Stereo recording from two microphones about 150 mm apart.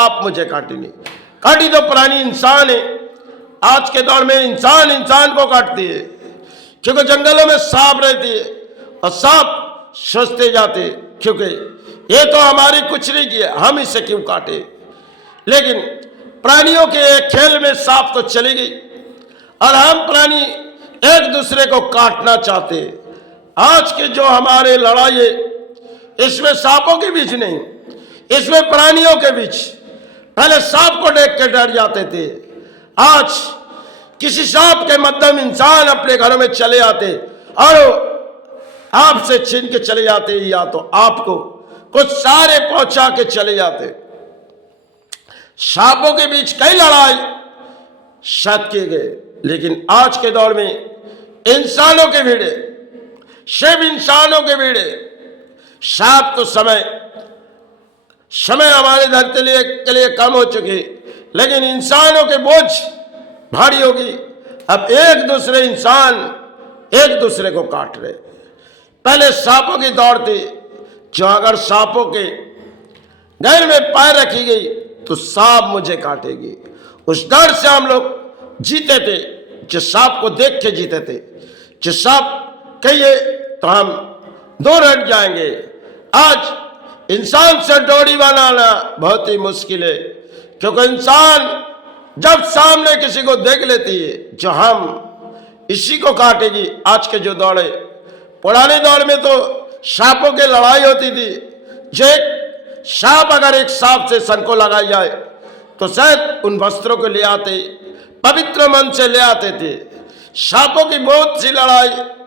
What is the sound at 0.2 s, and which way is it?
A man's voice, 15° right (ahead or behind).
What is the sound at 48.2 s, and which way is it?
A man's voice, 20° right (ahead or behind).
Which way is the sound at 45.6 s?
20° right (ahead or behind).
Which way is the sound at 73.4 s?
25° right (ahead or behind).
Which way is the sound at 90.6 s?
20° right (ahead or behind).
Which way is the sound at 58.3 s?
15° right (ahead or behind).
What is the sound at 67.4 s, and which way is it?
A man's voice, 20° right (ahead or behind).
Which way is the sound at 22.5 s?
25° right (ahead or behind).